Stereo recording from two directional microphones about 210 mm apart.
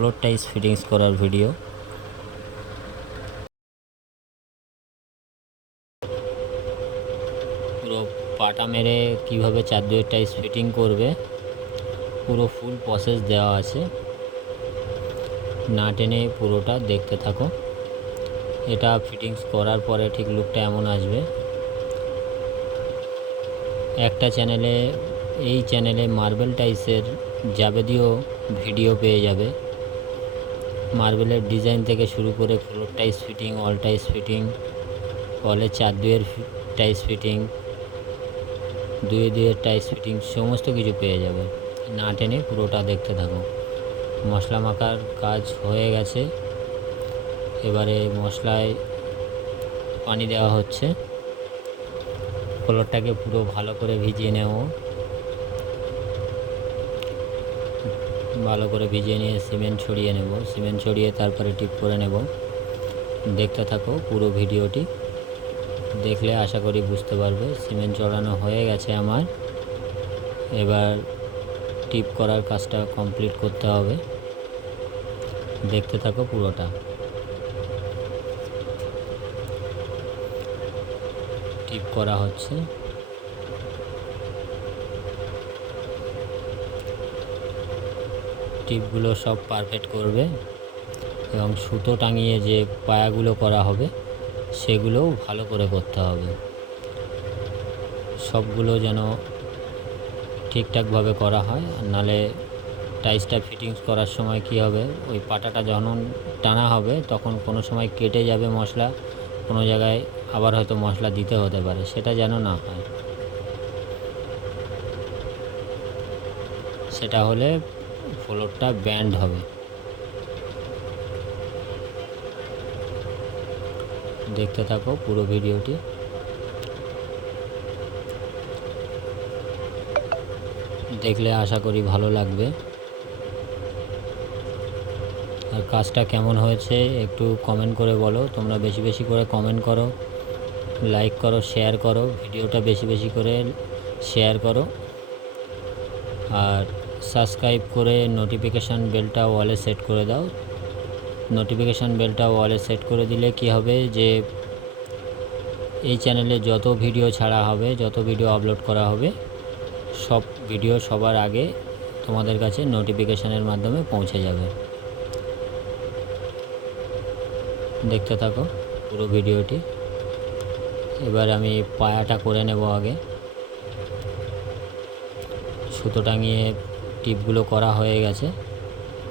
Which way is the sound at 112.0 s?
30° right (ahead or behind).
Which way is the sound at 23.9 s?
30° right (ahead or behind).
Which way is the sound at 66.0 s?
30° right (ahead or behind).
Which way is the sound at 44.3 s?
25° right (ahead or behind).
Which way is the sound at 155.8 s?
25° right (ahead or behind).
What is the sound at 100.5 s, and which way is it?
A man's voice, 25° right (ahead or behind).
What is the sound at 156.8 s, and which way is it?
A man's voice, 25° right (ahead or behind).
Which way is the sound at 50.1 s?
30° right (ahead or behind).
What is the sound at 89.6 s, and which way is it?
A man's voice, 30° right (ahead or behind).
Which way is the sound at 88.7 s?
25° right (ahead or behind).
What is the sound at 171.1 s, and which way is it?
A man's voice, 25° right (ahead or behind).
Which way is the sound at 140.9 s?
30° right (ahead or behind).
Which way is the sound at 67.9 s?
25° right (ahead or behind).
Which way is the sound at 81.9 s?
25° right (ahead or behind).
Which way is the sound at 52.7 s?
30° right (ahead or behind).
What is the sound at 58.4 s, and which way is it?
Speech, 30° right (ahead or behind).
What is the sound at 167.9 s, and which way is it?
A man's voice, 25° right (ahead or behind).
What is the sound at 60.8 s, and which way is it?
Speech, 30° right (ahead or behind).